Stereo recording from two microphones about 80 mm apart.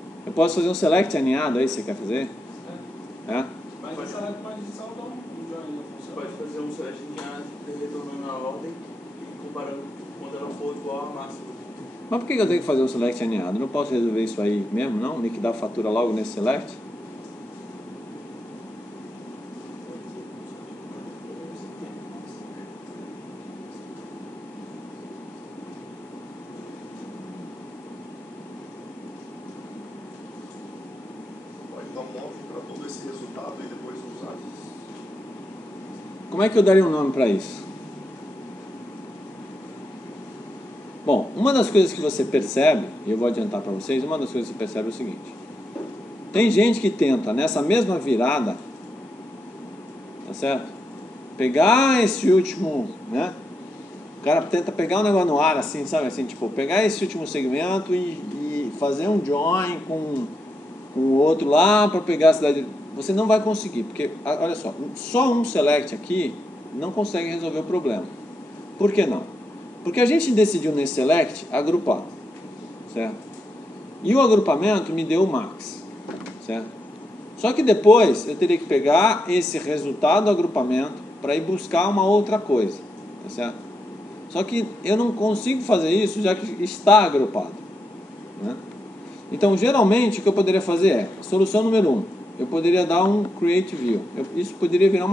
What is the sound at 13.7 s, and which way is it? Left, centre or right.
Speech, centre.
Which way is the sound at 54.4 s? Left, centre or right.
Centre.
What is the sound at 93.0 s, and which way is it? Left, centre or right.
Speech, left.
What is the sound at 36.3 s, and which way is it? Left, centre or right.
A man's voice, centre.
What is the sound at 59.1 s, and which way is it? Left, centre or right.
Speech, left.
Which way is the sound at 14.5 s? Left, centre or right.
Left.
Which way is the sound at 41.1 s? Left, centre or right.
Centre.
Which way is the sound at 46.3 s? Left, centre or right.
Centre.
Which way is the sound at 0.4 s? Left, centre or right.
Centre.